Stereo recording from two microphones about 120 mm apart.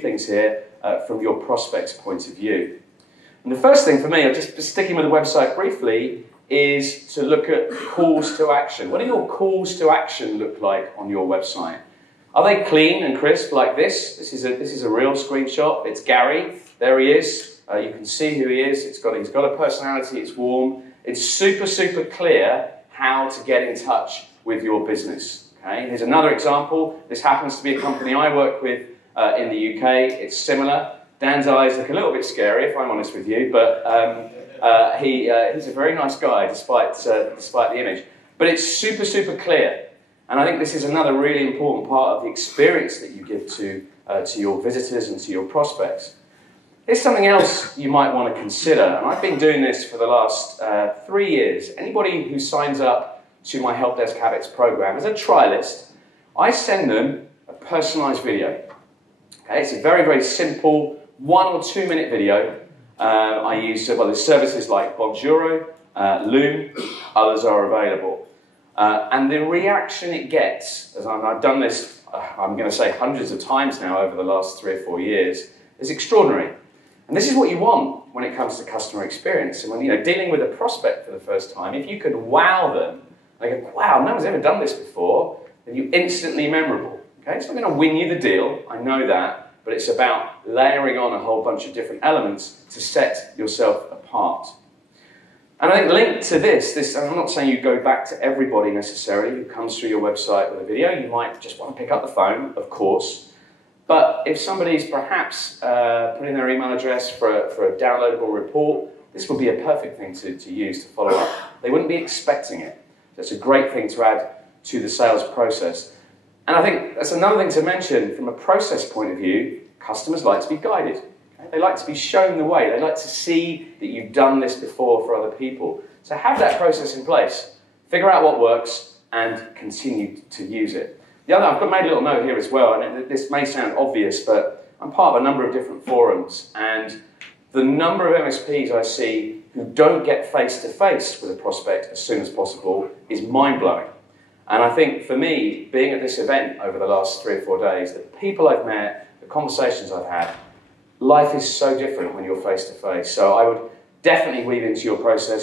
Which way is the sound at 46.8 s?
15° right (ahead or behind).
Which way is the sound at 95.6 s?
15° right (ahead or behind).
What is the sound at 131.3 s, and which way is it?
Speech, 15° right (ahead or behind).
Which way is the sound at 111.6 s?
10° right (ahead or behind).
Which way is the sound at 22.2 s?
10° right (ahead or behind).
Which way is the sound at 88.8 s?
10° right (ahead or behind).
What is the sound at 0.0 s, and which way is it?
Speech, 15° right (ahead or behind).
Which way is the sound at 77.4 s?
10° right (ahead or behind).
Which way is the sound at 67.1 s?
15° right (ahead or behind).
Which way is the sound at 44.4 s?
15° right (ahead or behind).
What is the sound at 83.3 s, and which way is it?
Speech, 15° right (ahead or behind).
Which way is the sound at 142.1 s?
15° right (ahead or behind).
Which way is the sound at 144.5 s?
15° right (ahead or behind).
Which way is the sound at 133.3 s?
10° right (ahead or behind).